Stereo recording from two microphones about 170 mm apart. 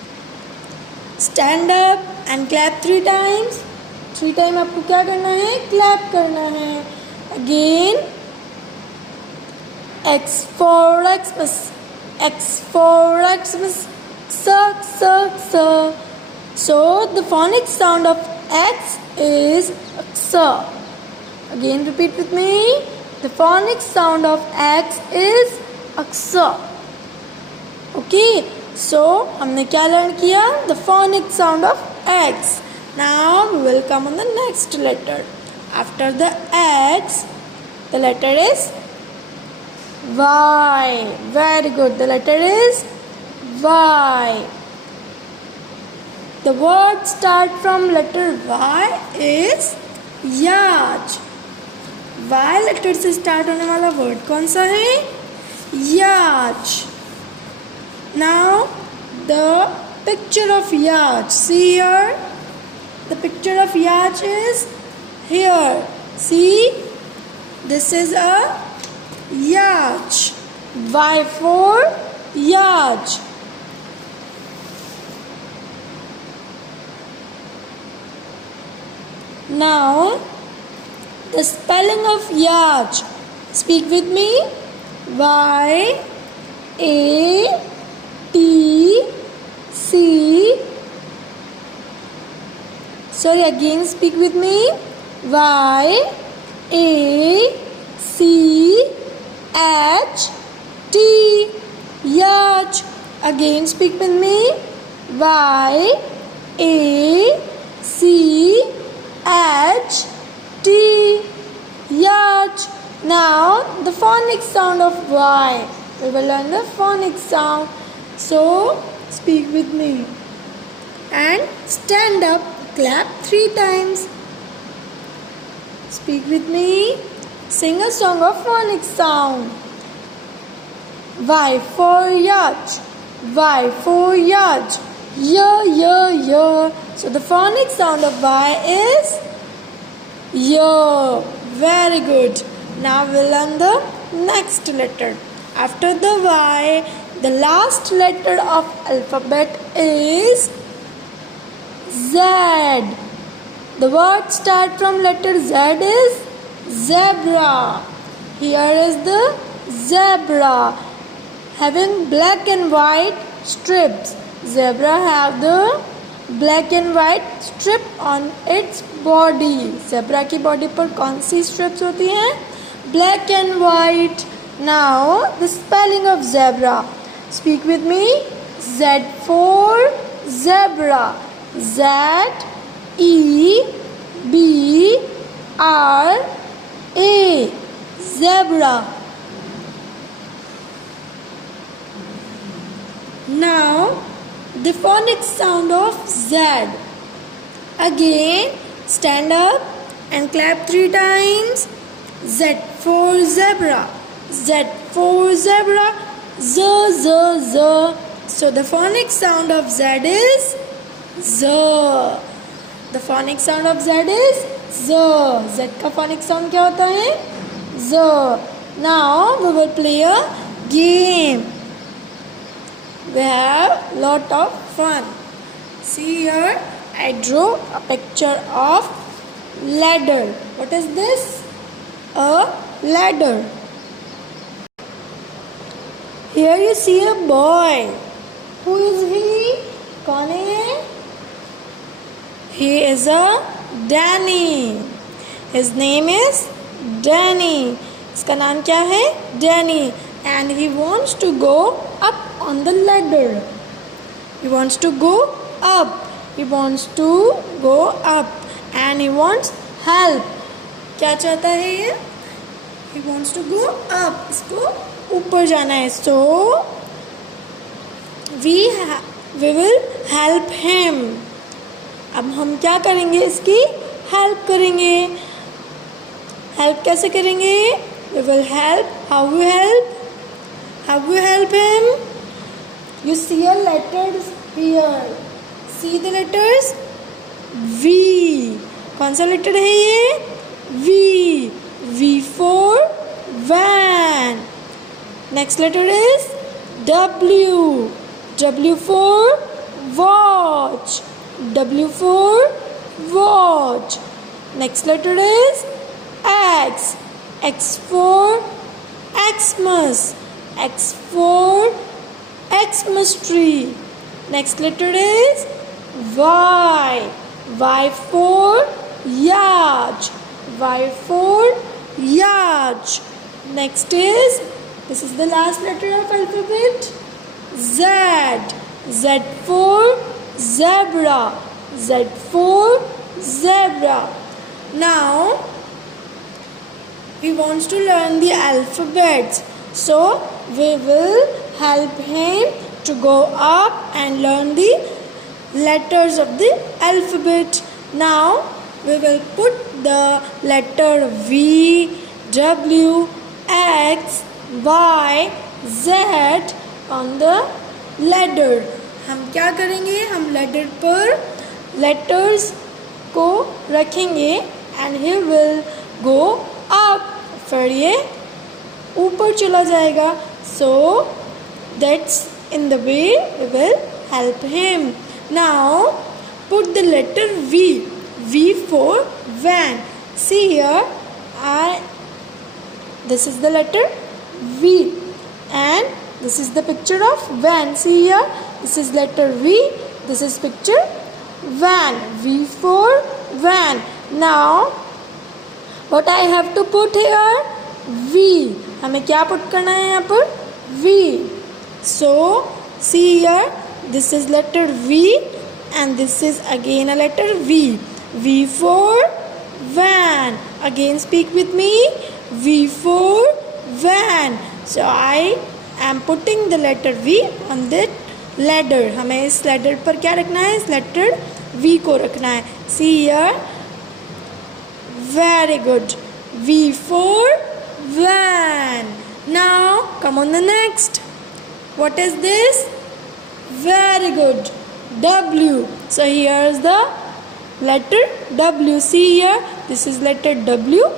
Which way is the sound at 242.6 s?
45° right (ahead or behind).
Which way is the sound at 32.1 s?
35° right (ahead or behind).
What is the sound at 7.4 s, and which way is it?
Speech, 30° right (ahead or behind).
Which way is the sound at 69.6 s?
55° right (ahead or behind).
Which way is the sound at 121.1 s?
50° right (ahead or behind).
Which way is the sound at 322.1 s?
50° right (ahead or behind).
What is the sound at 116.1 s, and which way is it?
A woman's voice, 25° right (ahead or behind).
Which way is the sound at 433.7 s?
50° right (ahead or behind).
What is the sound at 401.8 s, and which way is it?
A woman's voice, 40° right (ahead or behind).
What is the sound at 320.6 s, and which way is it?
A woman's voice, 25° right (ahead or behind).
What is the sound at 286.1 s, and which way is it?
A woman's voice, 45° right (ahead or behind).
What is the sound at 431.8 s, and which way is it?
A woman's voice, 50° right (ahead or behind).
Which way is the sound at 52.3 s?
55° right (ahead or behind).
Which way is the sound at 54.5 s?
55° right (ahead or behind).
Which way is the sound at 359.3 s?
60° right (ahead or behind).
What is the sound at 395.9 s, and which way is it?
Speech, 25° right (ahead or behind).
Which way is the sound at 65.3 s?
40° right (ahead or behind).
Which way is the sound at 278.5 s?
45° right (ahead or behind).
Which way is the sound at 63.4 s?
50° right (ahead or behind).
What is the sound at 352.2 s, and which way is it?
A woman's voice, 40° right (ahead or behind).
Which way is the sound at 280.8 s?
50° right (ahead or behind).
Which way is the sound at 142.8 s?
40° right (ahead or behind).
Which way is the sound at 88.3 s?
35° right (ahead or behind).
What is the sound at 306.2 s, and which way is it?
Babbling, 35° right (ahead or behind).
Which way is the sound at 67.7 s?
55° right (ahead or behind).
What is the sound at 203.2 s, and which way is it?
A woman's voice, 55° right (ahead or behind).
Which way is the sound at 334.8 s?
55° right (ahead or behind).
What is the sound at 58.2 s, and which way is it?
A woman's voice, 55° right (ahead or behind).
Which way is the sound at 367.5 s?
35° right (ahead or behind).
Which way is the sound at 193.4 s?
50° right (ahead or behind).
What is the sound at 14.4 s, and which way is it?
A woman's voice, 25° right (ahead or behind).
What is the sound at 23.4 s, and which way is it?
A woman's voice, 20° right (ahead or behind).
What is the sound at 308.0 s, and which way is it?
A woman's voice, 30° right (ahead or behind).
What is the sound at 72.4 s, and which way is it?
A woman's voice, 35° right (ahead or behind).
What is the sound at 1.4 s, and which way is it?
A woman's voice, 45° right (ahead or behind).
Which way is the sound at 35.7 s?
45° right (ahead or behind).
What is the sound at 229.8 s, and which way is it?
A woman's voice, 35° right (ahead or behind).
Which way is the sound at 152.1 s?
30° right (ahead or behind).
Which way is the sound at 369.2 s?
35° right (ahead or behind).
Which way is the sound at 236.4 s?
35° right (ahead or behind).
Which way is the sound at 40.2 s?
25° right (ahead or behind).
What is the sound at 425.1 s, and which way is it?
A woman's voice, 45° right (ahead or behind).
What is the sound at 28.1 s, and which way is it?
A woman's voice, 30° right (ahead or behind).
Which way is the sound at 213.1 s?
50° right (ahead or behind).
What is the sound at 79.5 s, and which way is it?
A woman's voice, 35° right (ahead or behind).